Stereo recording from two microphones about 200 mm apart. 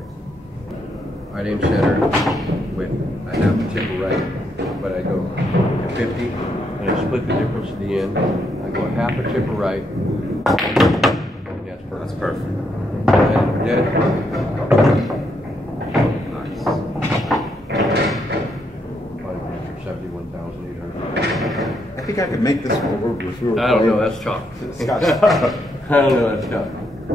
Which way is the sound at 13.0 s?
Centre (ahead or behind).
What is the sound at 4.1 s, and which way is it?
Thump, centre (ahead or behind).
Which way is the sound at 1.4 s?
Centre (ahead or behind).